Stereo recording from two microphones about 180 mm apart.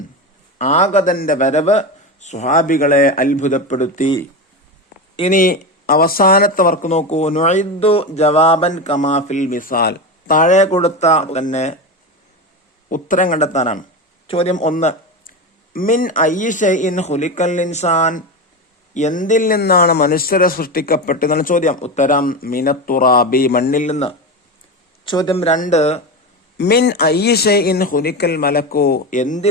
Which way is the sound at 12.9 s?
45° left (ahead or behind).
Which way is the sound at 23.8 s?
35° left (ahead or behind).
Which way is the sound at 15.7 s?
50° left (ahead or behind).